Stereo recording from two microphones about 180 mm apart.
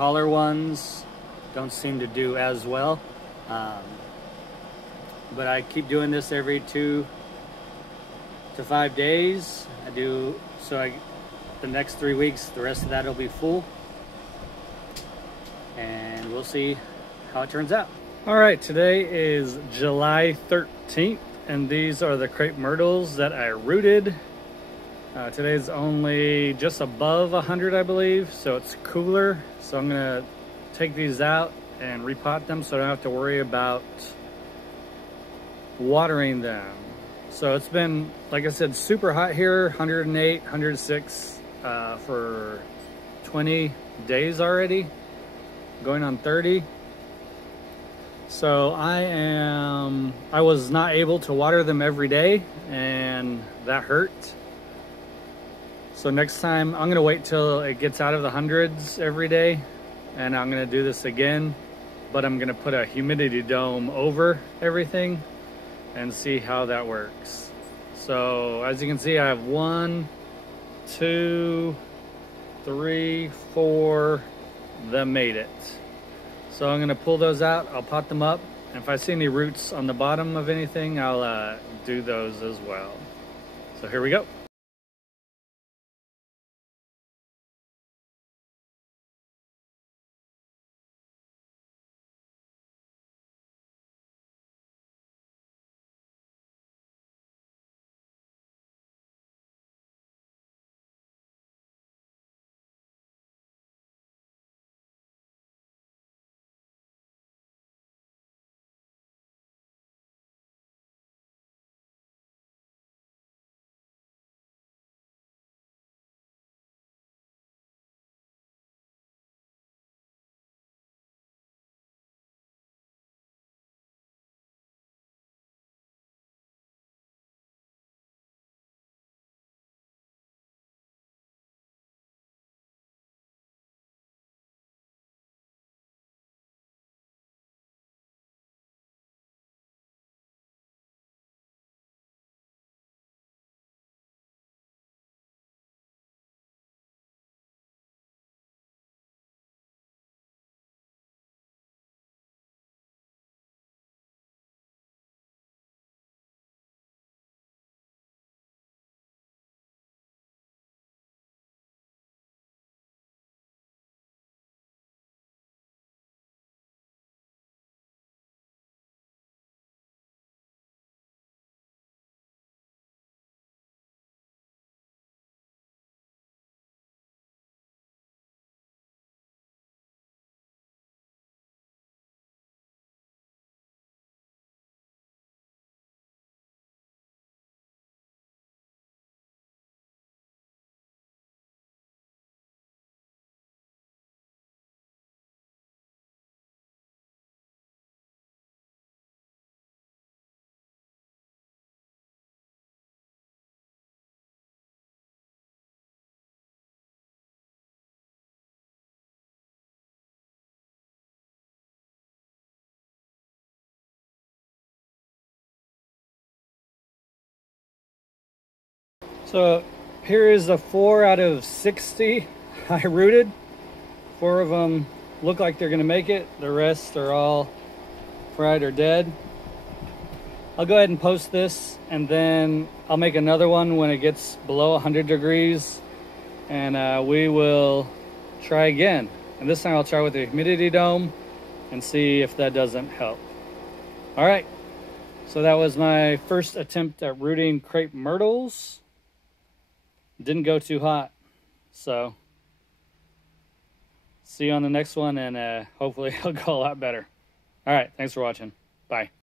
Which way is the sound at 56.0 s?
20° left (ahead or behind).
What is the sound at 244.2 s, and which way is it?
Speech, 5° left (ahead or behind).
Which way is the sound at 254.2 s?
5° left (ahead or behind).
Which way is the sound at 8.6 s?
20° left (ahead or behind).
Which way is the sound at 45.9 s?
20° left (ahead or behind).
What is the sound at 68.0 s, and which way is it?
A man's voice, 10° left (ahead or behind).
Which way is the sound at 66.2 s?
10° left (ahead or behind).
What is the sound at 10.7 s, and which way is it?
Speech, 20° left (ahead or behind).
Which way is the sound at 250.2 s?
5° left (ahead or behind).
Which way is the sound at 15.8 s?
20° left (ahead or behind).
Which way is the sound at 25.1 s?
15° left (ahead or behind).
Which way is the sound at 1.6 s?
15° left (ahead or behind).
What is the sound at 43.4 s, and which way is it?
Speech, 15° left (ahead or behind).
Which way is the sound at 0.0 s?
20° left (ahead or behind).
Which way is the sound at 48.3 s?
25° left (ahead or behind).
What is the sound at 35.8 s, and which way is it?
Speech, 15° left (ahead or behind).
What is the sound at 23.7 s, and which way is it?
Speech, 10° left (ahead or behind).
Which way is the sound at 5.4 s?
20° left (ahead or behind).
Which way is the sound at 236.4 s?
5° left (ahead or behind).